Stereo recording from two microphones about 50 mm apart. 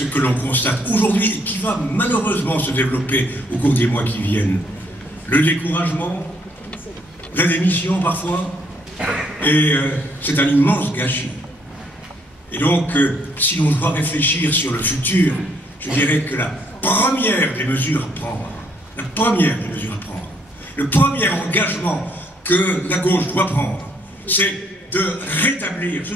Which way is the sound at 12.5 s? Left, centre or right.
Left.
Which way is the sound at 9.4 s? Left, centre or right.
Left.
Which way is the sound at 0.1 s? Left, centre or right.
Left.